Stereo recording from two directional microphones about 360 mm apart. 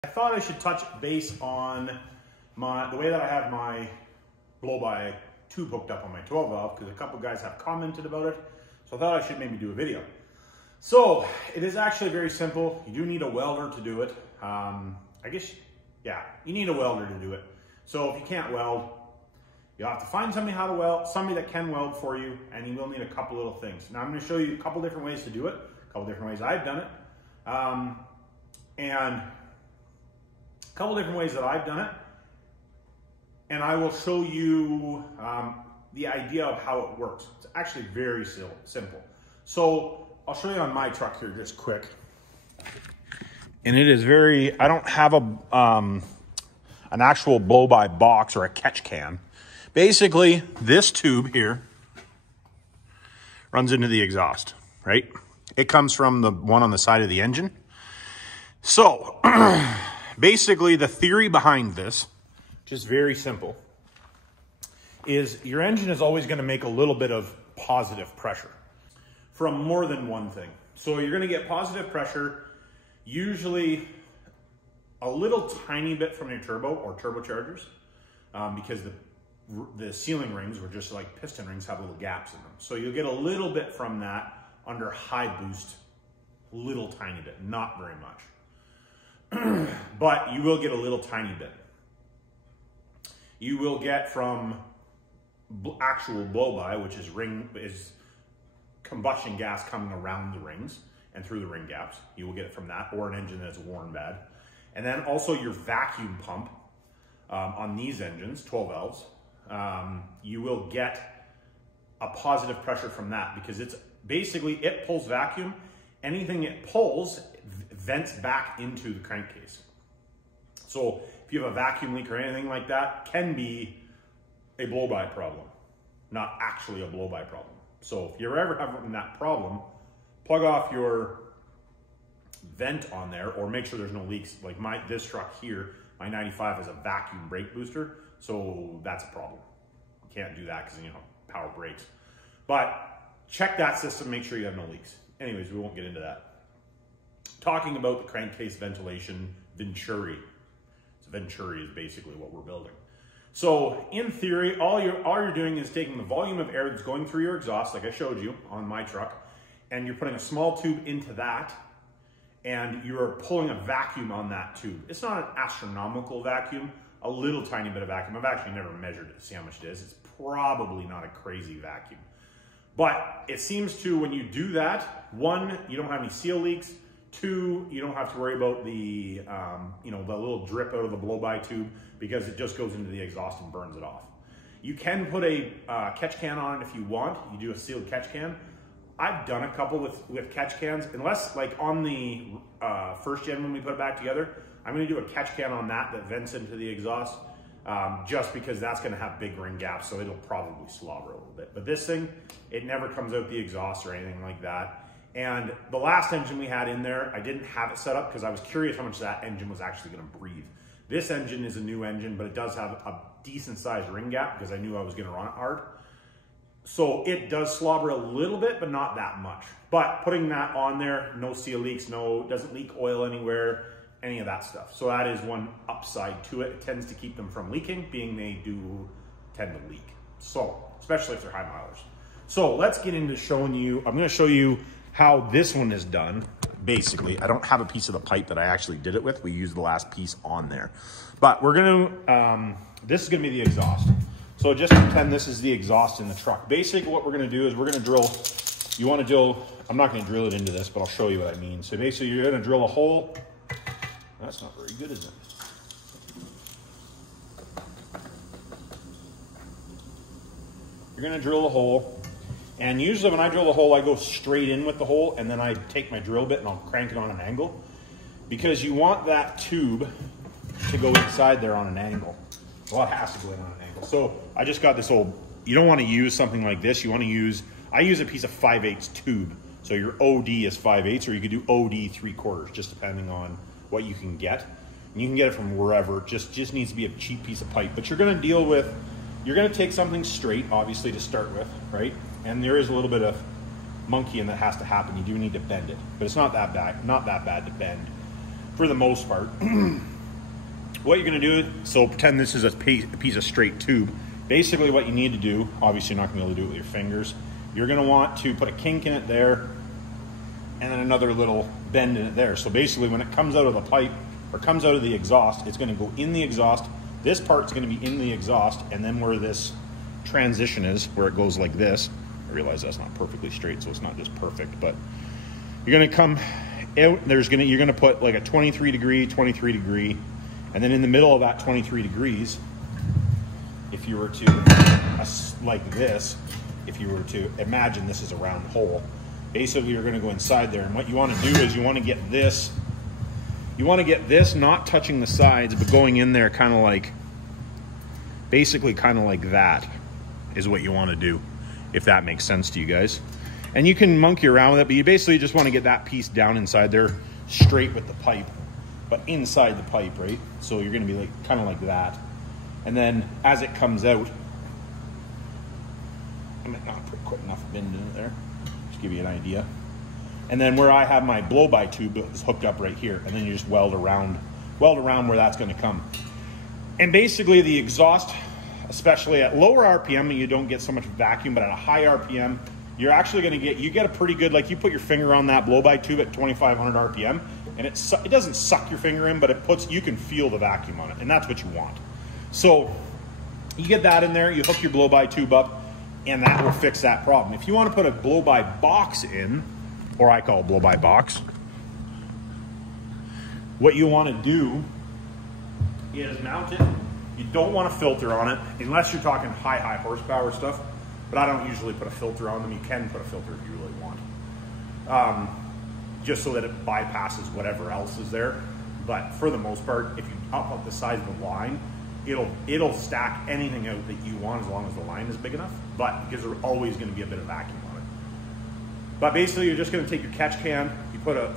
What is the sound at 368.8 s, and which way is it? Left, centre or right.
A man's voice, centre.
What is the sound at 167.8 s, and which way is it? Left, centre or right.
A man's voice, centre.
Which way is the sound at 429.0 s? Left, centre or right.
Centre.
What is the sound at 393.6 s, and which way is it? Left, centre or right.
A man's voice, left.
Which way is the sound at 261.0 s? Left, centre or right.
Centre.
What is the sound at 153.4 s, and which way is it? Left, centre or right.
Speech, centre.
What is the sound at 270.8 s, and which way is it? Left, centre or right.
Speech, centre.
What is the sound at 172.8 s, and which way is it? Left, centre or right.
A man's voice, centre.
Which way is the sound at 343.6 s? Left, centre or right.
Centre.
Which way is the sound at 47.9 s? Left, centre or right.
Centre.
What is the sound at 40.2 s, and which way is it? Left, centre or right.
A man's voice, centre.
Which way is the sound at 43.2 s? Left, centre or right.
Left.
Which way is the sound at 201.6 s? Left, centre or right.
Centre.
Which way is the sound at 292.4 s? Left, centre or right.
Centre.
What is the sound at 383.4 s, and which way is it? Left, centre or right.
A man's voice, centre.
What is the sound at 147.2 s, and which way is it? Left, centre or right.
Speech, centre.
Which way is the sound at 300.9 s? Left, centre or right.
Left.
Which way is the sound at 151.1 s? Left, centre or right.
Centre.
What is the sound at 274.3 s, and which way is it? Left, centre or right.
A man's voice, left.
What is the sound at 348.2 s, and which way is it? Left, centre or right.
Speech, left.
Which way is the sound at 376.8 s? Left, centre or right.
Left.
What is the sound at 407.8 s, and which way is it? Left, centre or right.
A man's voice, centre.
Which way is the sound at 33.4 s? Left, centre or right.
Centre.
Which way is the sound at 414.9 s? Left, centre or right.
Centre.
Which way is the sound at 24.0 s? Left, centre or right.
Centre.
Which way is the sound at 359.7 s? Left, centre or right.
Centre.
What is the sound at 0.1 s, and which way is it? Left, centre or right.
A man's voice, centre.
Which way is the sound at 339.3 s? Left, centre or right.
Centre.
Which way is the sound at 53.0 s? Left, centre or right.
Centre.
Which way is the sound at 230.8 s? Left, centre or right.
Centre.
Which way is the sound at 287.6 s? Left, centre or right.
Centre.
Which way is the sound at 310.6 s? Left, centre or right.
Centre.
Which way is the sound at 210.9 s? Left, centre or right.
Centre.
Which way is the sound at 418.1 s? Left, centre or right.
Centre.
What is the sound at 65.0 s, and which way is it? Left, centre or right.
Speech, centre.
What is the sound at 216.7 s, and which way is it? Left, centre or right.
A man's voice, centre.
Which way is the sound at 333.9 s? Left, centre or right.
Centre.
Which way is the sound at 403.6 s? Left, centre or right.
Centre.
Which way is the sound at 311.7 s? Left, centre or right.
Left.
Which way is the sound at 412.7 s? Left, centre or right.
Centre.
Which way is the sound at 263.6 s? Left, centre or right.
Centre.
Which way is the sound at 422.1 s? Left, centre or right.
Centre.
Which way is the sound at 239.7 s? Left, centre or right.
Centre.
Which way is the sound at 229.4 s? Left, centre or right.
Centre.